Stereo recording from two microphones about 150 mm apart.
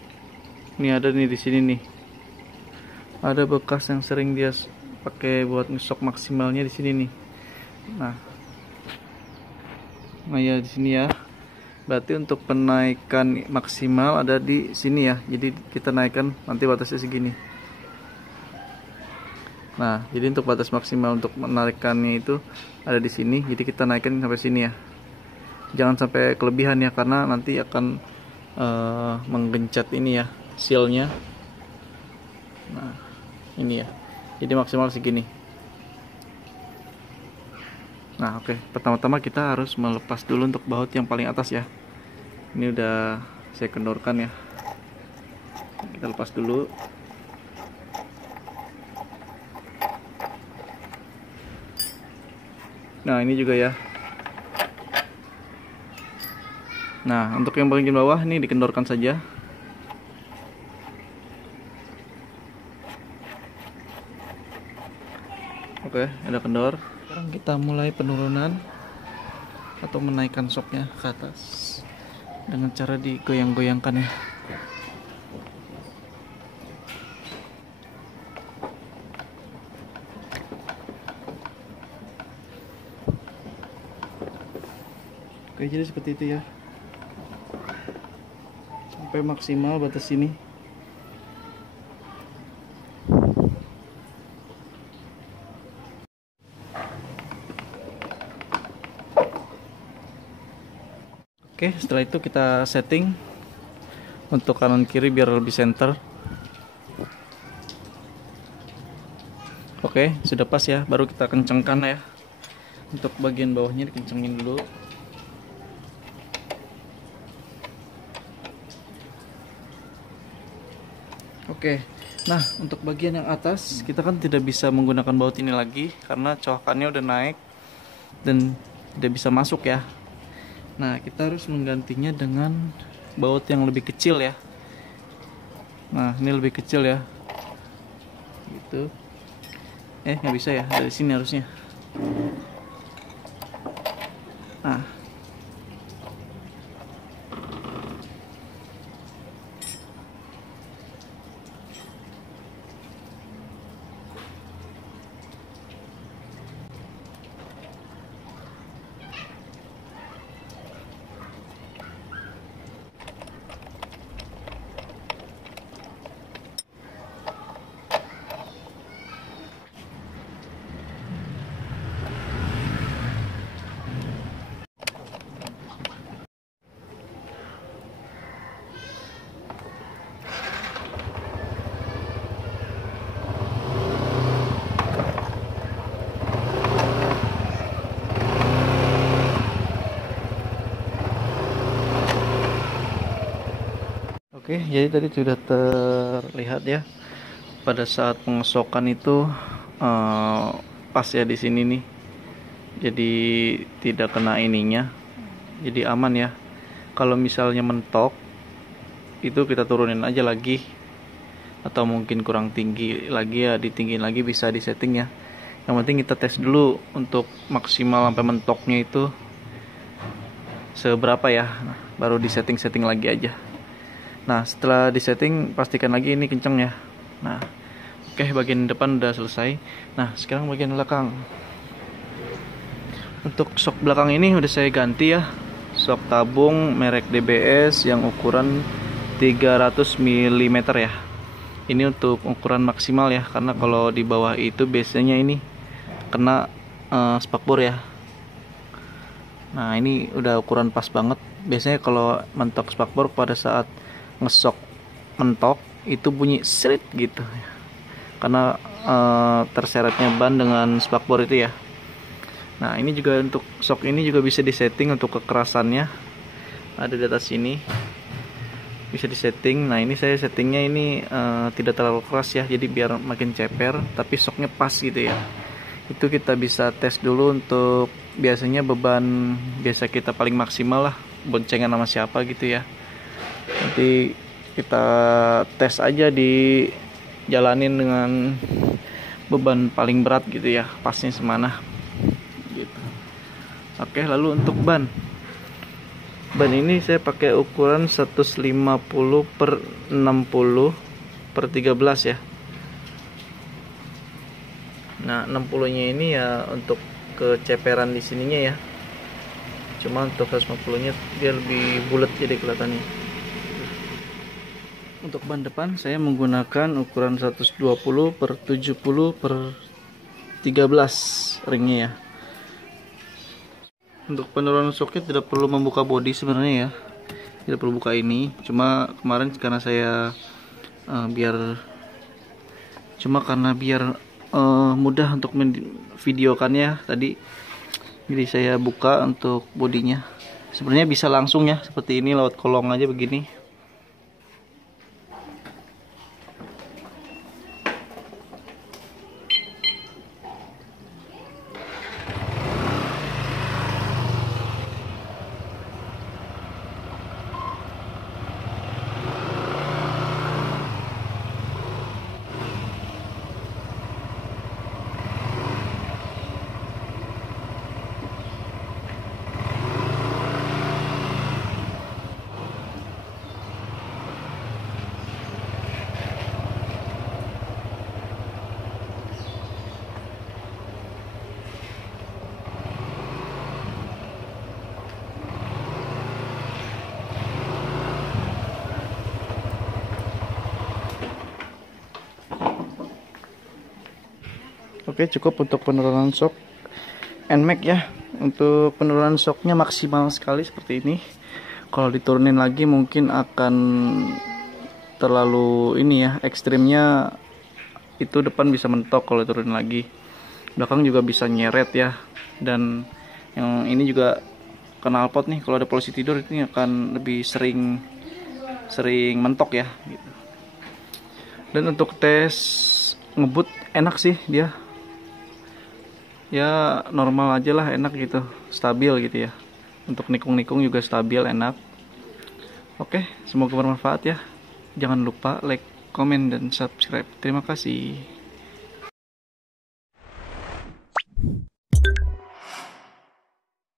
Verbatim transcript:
Ini ada nih di sini nih. Ada bekas yang sering dia pakai buat ngesok maksimalnya di sini nih. Nah, nah ya di sini ya. Berarti untuk penaikan maksimal ada di sini ya. Jadi kita naikkan nanti batasnya segini. Nah, jadi untuk batas maksimal untuk menarikannya itu ada di sini. Jadi kita naikkan sampai sini ya. Jangan sampai kelebihan ya, karena nanti akan uh, menggencet ini ya, sealnya. Nah, ini ya. Jadi maksimal segini. Nah, oke. Okay. Pertama-tama kita harus melepas dulu untuk baut yang paling atas ya. Ini udah saya kendorkan ya. Kita lepas dulu. Nah, ini juga ya. Nah, untuk yang bagian bawah ini dikendorkan saja. Oke, ada kendor. Sekarang kita mulai penurunan atau menaikkan soknya ke atas dengan cara digoyang-goyangkan ya. Oke, jadi seperti itu ya. Sampai maksimal batas sini. Oke, setelah itu kita setting untuk kanan kiri biar lebih center. Oke, sudah pas ya. Baru kita kencangkan ya. Untuk bagian bawahnya dikencengin dulu. Oke, nah untuk bagian yang atas kita kan tidak bisa menggunakan baut ini lagi karena coakannya udah naik dan tidak bisa masuk ya. Nah, kita harus menggantinya dengan baut yang lebih kecil ya. Nah, ini lebih kecil ya. Gitu. Eh, nggak bisa ya, dari sini harusnya. Nah. Oke, jadi tadi sudah terlihat ya pada saat pengesokan itu uh, pas ya di sini nih, jadi tidak kena ininya, jadi aman ya. Kalau misalnya mentok itu kita turunin aja lagi, atau mungkin kurang tinggi lagi ya ditinggiin lagi, bisa disetting ya. Yang penting kita tes dulu untuk maksimal sampai mentoknya itu seberapa ya, nah, baru disetting-setting lagi aja. Nah, setelah disetting pastikan lagi ini kenceng ya. Nah, oke, bagian depan udah selesai. Nah, sekarang bagian belakang. Untuk sok belakang ini udah saya ganti ya. Sok tabung merek D B S yang ukuran tiga ratus milimeter ya. Ini untuk ukuran maksimal ya, karena kalau di bawah itu biasanya ini kena uh, spakbor ya. Nah, ini udah ukuran pas banget. Biasanya kalau mentok spakbor pada saat ngesok mentok itu bunyi srit gitu ya, karena uh, terseretnya ban dengan spakbor itu ya. Nah, ini juga untuk sok ini juga bisa disetting untuk kekerasannya, ada di atas sini bisa disetting. Nah, ini saya settingnya ini uh, tidak terlalu keras ya, jadi biar makin ceper tapi soknya pas gitu ya. Itu kita bisa tes dulu untuk biasanya beban biasa kita paling maksimal lah, boncengan sama siapa gitu ya. Nanti kita tes aja di jalanin dengan beban paling berat gitu ya, pasnya semana gitu. Oke, lalu untuk ban ban ini saya pakai ukuran seratus lima puluh per enam puluh per tiga belas ya. Nah, enam puluh nya ini ya untuk keceperan di sininya ya, cuma untuk seratus lima puluh nya dia lebih bulat jadi kelihatannya. Untuk ban depan saya menggunakan ukuran seratus dua puluh per tujuh puluh per tiga belas ringnya ya. Untuk penurunan soket tidak perlu membuka bodi sebenarnya ya, tidak perlu buka ini. Cuma kemarin karena saya uh, biar cuma karena biar uh, mudah untuk memvideokannya tadi, jadi saya buka untuk bodinya. Sebenarnya bisa langsung ya, seperti ini lewat kolong aja begini. Oke, cukup untuk penurunan sok N M A X ya. Untuk penurunan soknya maksimal sekali seperti ini. Kalau diturunin lagi mungkin akan terlalu ini ya, ekstrimnya itu depan bisa mentok kalau diturunin lagi. Belakang juga bisa nyeret ya. Dan yang ini juga knalpot nih, kalau ada polisi tidur ini akan lebih sering sering mentok ya gitu. Dan untuk tes ngebut enak sih dia. Ya normal aja lah, enak gitu, stabil gitu ya. Untuk nikung-nikung juga stabil, enak. Oke, semoga bermanfaat ya. Jangan lupa like, komen, dan subscribe. Terima kasih.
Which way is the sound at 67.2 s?
40° left (ahead or behind).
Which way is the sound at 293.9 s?
5° left (ahead or behind).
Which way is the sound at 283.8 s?
25° left (ahead or behind).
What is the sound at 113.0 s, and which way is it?
Speech, 90° left.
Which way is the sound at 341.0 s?
5° right (ahead or behind).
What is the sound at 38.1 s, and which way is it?
Speech, 20° left (ahead or behind).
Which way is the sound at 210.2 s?
5° left (ahead or behind).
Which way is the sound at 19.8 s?
30° left (ahead or behind).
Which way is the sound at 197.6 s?
Centre (ahead or behind).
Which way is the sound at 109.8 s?
80° left.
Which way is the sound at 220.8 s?
10° left (ahead or behind).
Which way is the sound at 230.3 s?
5° left (ahead or behind).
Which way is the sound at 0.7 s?
5° right (ahead or behind).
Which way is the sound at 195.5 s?
10° left (ahead or behind).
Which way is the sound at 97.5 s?
5° right (ahead or behind).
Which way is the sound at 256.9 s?
15° left (ahead or behind).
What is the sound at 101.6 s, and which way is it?
Speech, 80° left.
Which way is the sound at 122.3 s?
85° left.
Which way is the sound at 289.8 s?
5° left (ahead or behind).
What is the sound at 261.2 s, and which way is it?
Speech, 10° left (ahead or behind).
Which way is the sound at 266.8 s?
5° right (ahead or behind).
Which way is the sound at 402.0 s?
25° left (ahead or behind).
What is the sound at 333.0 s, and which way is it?
Speech, 10° right (ahead or behind).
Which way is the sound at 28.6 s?
30° left (ahead or behind).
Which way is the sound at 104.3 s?
90° left.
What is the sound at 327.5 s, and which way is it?
Speech, centre (ahead or behind).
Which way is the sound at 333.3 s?
10° left (ahead or behind).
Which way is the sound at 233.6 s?
5° left (ahead or behind).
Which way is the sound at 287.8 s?
15° right (ahead or behind).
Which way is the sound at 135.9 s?
90° left.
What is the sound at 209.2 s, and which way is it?
Speech, 10° left (ahead or behind).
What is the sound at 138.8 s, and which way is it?
Speech, 70° left (ahead or behind).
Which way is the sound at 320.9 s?
5° left (ahead or behind).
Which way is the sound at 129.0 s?
90° left.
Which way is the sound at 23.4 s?
20° left (ahead or behind).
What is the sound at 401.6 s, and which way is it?
Speech, 15° left (ahead or behind).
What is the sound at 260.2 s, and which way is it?
Speech, centre (ahead or behind).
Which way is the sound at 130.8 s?
90° left.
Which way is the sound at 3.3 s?
20° left (ahead or behind).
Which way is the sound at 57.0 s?
Centre (ahead or behind).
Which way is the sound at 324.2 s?
5° right (ahead or behind).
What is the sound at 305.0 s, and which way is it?
Speech, 15° left (ahead or behind).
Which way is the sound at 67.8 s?
80° left.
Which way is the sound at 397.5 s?
5° left (ahead or behind).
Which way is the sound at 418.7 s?
5° left (ahead or behind).